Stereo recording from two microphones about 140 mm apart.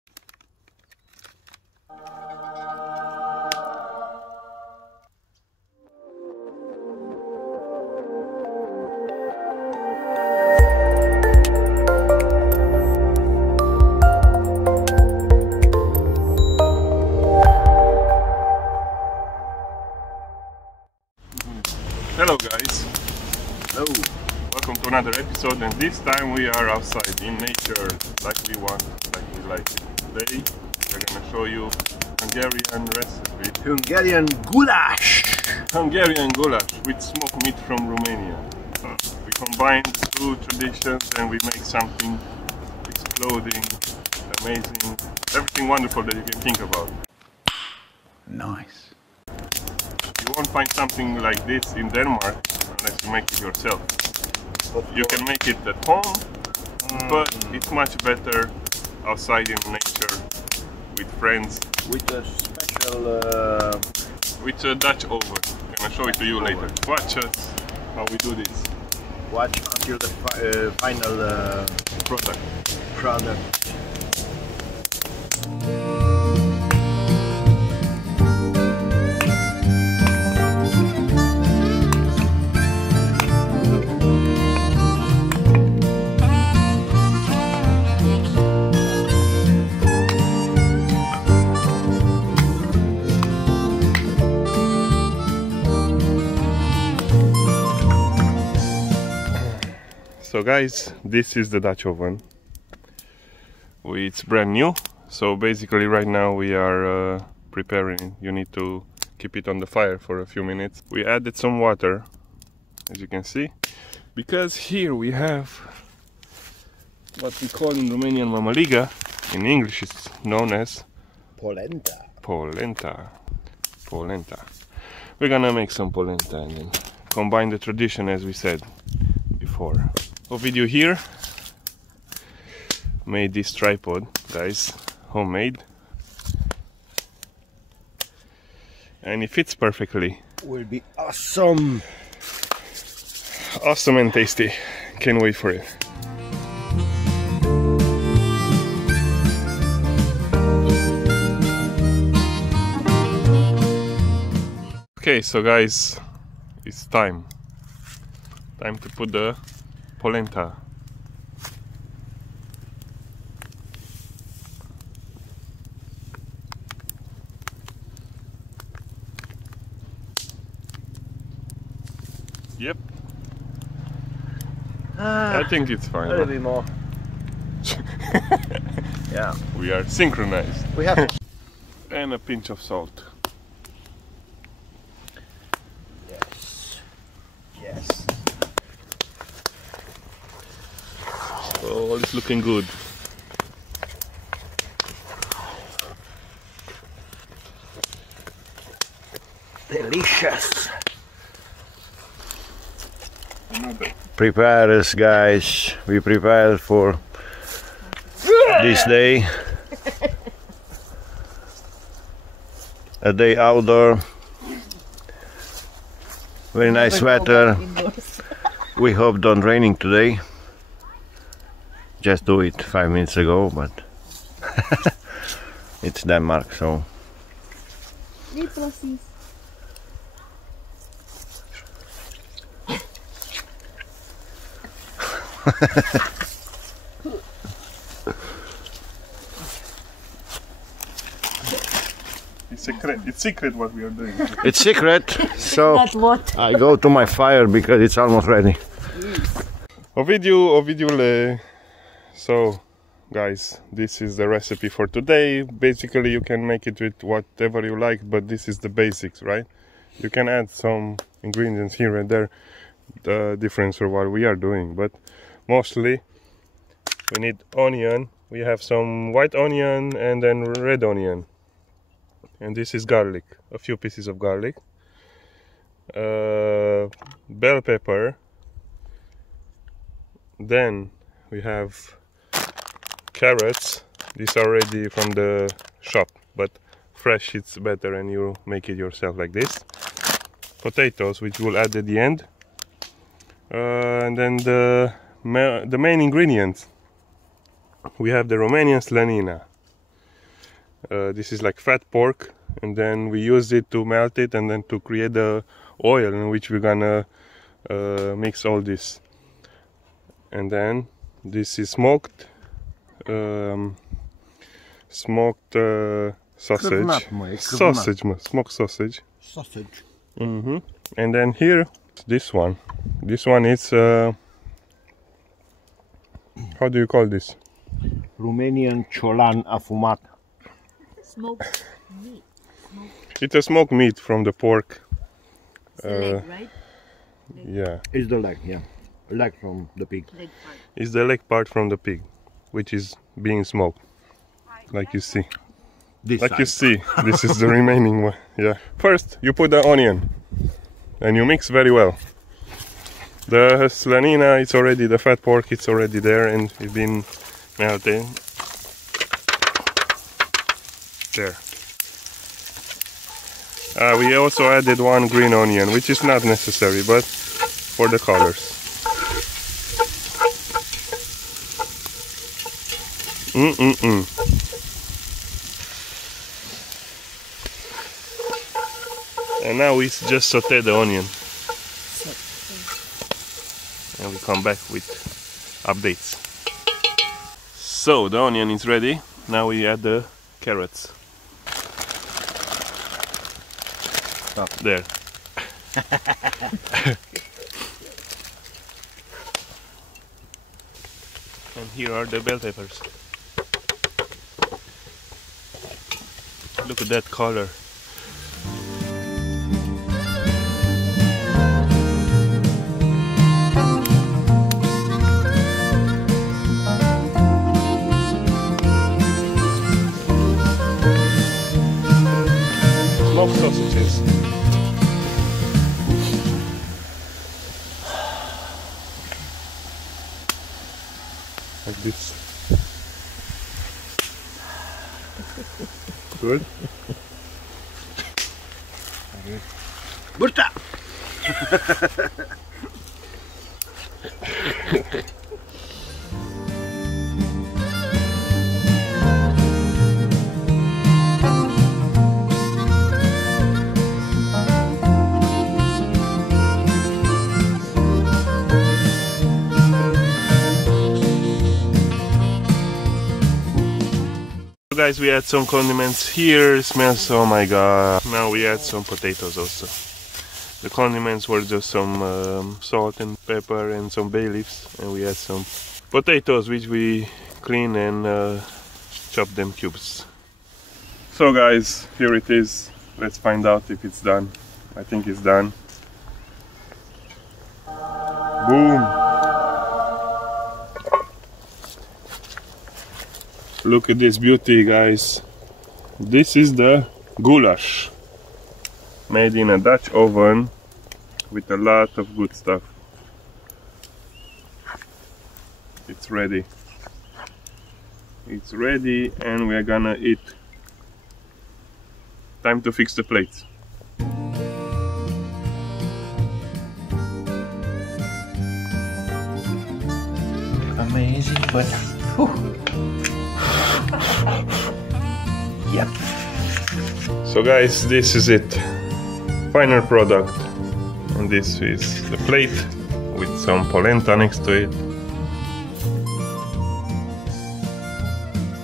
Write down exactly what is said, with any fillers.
Hello guys, hello, welcome to another episode, and this time we are outside in nature like we want, like we like it. Today we're gonna show you Hungarian recipe. Hungarian goulash! Hungarian goulash with smoked meat from Romania. Uh, we combine two traditions and we make something exploding, amazing, everything wonderful that you can think about. Nice. You won't find something like this in Denmark unless you make it yourself. You can make it at home, mm. but it's much better outside in nature with friends. With a special... Uh... with a Dutch oven. I'm gonna show it to you later. Watch us how we do this. Watch until the fi uh, final uh, product. product. So guys, this is the Dutch oven. It's brand new, so basically right now we are uh, preparing. You need to keep it on the fire for a few minutes. We added some water, as you can see, because here we have what we call in Romanian mămăligă. In English it's known as polenta. Polenta. Polenta. We're gonna make some polenta and then combine the tradition as we said before. A video here. Made this tripod, guys, homemade, and it fits perfectly. Will be awesome, awesome and tasty. Can't wait for it. Okay, so guys, it's time. Time to put the polenta. Yep. Ah, I think it's fine. A little bit more. Yeah. We are synchronized. We have and a pinch of salt. Yes. Yes. Oh, it's looking good. Delicious. Prepare us, guys. We prepared for this day. A day outdoor. Very nice weather. We hope don't raining today. Just do it five minutes ago, but it's Denmark, so. It's secret. It's secret what we are doing. It's secret. So what? I go to my fire because it's almost ready. Ovidiu, Ovidiule. So, guys, this is the recipe for today. Basically, you can make it with whatever you like, but this is the basics, right? You can add some ingredients here and there, the difference for what we are doing, but mostly we need onion. We have some white onion and then red onion. And this is garlic, a few pieces of garlic, uh, bell pepper. Then we have carrots. These are already from the shop, but fresh it's better, and you make it yourself like this. Potatoes, which we'll add at the end, uh, and then the ma the main ingredients. We have the Romanian slanina. Uh, this is like fat pork, and then we use it to melt it and then to create the oil in which we're gonna uh, mix all this. And then this is smoked um, smoked uh, sausage sausage smoked sausage sausage mm-hmm. And then here this one this one is uh, how do you call this? Romanian ciolan afumat. Smoked meat. Smoked. It's a smoked meat from the pork. It's the uh, leg, right? Leg. Yeah. It's the leg, yeah. Leg from the pig. Leg part. It's the leg part from the pig, which is being smoked. Like you see. This like side. You see, this is the remaining one. Yeah. First, you put the onion, and you mix very well. The slanina, it's already, the fat pork, it's already there, and it's been melted. There. Uh, we also added one green onion, which is not necessary, but for the colors. Mm-mm-mm. And now we just saute the onion. And we come back with updates. So the onion is ready. Now we add the carrots. Stop. There. And here are the bell peppers. Look at that color. Smoked sausages. Like this. Good. Burta. Guys, we add some condiments here. It smells, oh my god. Now we add some potatoes also. The condiments were just some um, salt and pepper and some bay leaves, and we add some potatoes which we clean and uh, chop them cubes. So guys, here it is. Let's find out if it's done. I think it's done. Boom! Look at this beauty, guys. This is the goulash, made in a Dutch oven with a lot of good stuff. It's ready. It's ready, and we're gonna eat. Time to fix the plates. Amazing butter. Whew. Yep. So guys, this is it. Final product. And this is the plate with some polenta next to it.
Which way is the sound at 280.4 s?
5° left (ahead or behind).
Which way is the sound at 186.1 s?
10° left (ahead or behind).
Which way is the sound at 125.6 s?
35° right (ahead or behind).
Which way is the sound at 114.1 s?
25° left (ahead or behind).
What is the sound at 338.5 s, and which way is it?
Speech, 90° left.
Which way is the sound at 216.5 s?
Centre (ahead or behind).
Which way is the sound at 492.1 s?
30° right (ahead or behind).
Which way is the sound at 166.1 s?
10° left (ahead or behind).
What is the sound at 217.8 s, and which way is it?
Chicken, 55° right (ahead or behind).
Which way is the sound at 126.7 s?
60° right (ahead or behind).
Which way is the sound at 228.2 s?
5° left (ahead or behind).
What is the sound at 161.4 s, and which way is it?
Walk, 20° right (ahead or behind).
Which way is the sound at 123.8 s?
5° left (ahead or behind).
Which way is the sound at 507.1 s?
20° left (ahead or behind).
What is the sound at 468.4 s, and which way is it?
Speech, 5° left (ahead or behind).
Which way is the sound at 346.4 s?
Centre (ahead or behind).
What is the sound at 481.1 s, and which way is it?
Speech, centre (ahead or behind).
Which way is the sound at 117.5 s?
30° right (ahead or behind).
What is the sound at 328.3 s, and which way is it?
Speech, 90° left.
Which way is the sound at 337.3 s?
10° right (ahead or behind).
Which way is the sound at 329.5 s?
25° left (ahead or behind).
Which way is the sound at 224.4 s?
Centre (ahead or behind).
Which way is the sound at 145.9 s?
Centre (ahead or behind).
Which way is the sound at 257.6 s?
5° right (ahead or behind).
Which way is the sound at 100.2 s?
5° left (ahead or behind).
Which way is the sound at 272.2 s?
Centre (ahead or behind).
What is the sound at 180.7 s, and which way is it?
Speech, 5° left (ahead or behind).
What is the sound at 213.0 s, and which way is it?
Speech, centre (ahead or behind).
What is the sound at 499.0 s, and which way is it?
Speech, 35° right (ahead or behind).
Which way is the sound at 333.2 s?
Centre (ahead or behind).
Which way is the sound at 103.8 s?
5° left (ahead or behind).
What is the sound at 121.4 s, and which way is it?
Speech, 70° right (ahead or behind).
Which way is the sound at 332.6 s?
10° right (ahead or behind).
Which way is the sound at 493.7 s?
55° right (ahead or behind).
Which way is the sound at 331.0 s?
55° right (ahead or behind).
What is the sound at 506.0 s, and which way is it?
Speech, centre (ahead or behind).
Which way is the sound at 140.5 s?
55° right (ahead or behind).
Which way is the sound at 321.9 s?
5° right (ahead or behind).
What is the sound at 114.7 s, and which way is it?
Speech, 10° right (ahead or behind).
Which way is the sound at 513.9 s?
Centre (ahead or behind).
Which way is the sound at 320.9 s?
10° left (ahead or behind).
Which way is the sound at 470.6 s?
Centre (ahead or behind).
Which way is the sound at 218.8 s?
Centre (ahead or behind).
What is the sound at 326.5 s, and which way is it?
Speech, 15° right (ahead or behind).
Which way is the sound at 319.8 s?
40° right (ahead or behind).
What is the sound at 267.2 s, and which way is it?
Speech, centre (ahead or behind).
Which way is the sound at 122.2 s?
Centre (ahead or behind).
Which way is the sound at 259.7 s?
15° right (ahead or behind).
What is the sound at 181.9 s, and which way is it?
Speech, 10° right (ahead or behind).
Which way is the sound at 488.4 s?
Centre (ahead or behind).